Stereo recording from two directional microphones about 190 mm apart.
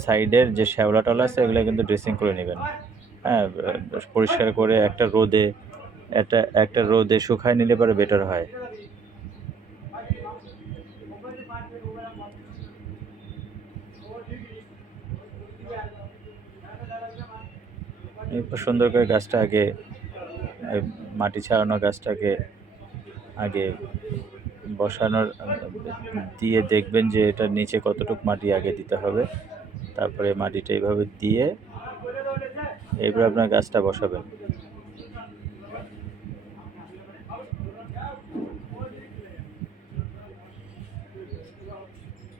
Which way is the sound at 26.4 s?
15° right (ahead or behind).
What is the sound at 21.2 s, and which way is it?
Speech, 15° right (ahead or behind).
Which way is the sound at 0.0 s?
15° right (ahead or behind).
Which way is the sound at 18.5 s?
15° right (ahead or behind).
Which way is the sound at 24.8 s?
15° right (ahead or behind).